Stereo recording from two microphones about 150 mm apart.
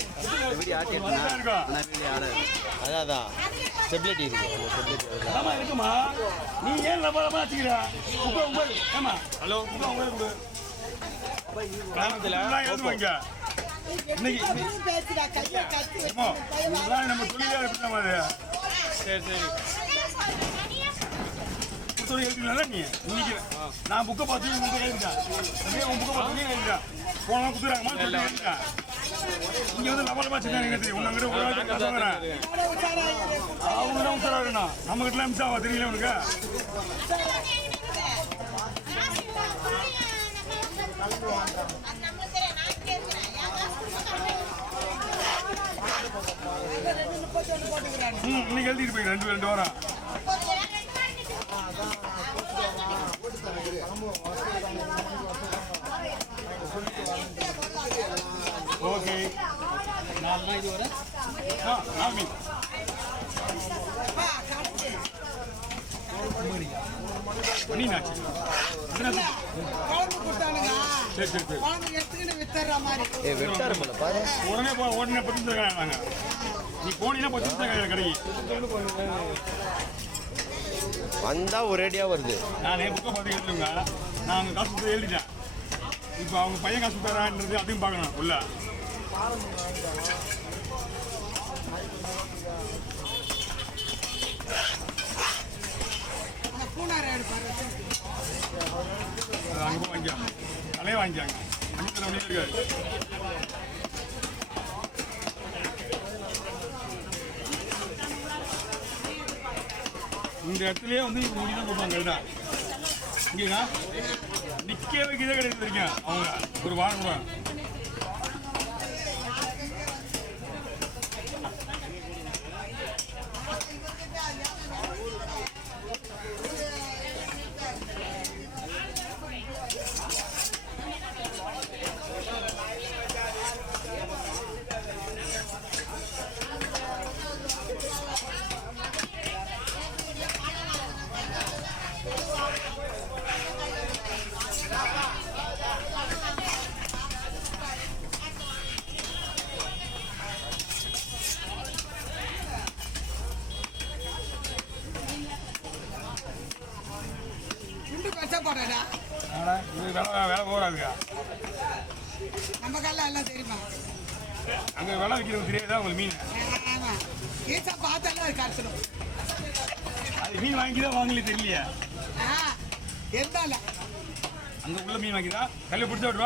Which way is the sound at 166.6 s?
90° right.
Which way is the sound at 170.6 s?
10° right (ahead or behind).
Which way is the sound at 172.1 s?
90° right.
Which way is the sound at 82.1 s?
20° right (ahead or behind).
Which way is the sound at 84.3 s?
Centre (ahead or behind).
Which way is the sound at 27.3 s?
10° right (ahead or behind).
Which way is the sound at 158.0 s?
85° right.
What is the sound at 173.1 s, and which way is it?
Speech, 80° right.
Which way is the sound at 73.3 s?
20° right (ahead or behind).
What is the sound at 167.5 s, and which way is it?
Speech, 90° right.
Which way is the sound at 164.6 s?
5° right (ahead or behind).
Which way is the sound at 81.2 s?
5° right (ahead or behind).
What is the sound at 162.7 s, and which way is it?
Speech, 90° right.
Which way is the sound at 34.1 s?
10° right (ahead or behind).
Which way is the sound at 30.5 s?
5° left (ahead or behind).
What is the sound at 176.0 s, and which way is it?
Speech, centre (ahead or behind).